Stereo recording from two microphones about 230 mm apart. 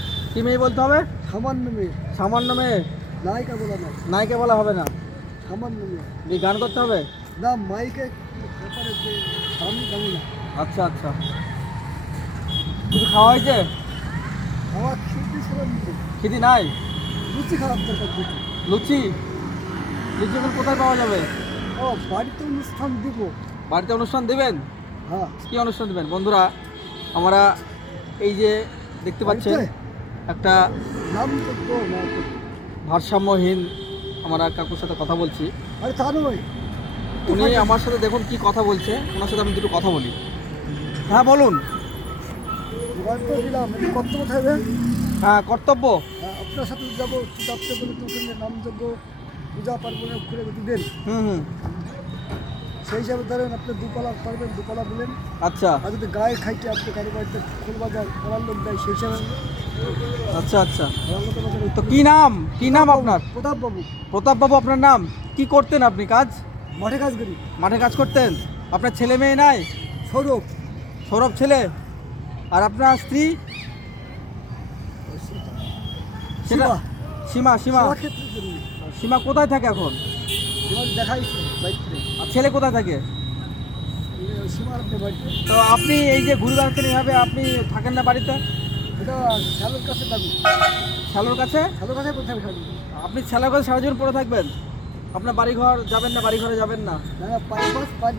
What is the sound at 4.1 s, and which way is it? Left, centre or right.
Speech, centre.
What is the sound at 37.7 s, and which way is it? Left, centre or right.
Speech, left.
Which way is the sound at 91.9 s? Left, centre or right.
Centre.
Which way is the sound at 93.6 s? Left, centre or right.
Left.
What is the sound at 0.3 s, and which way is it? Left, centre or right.
Speech, centre.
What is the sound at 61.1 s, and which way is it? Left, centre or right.
Speech, centre.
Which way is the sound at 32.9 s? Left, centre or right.
Left.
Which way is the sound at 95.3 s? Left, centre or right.
Left.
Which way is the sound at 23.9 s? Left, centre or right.
Left.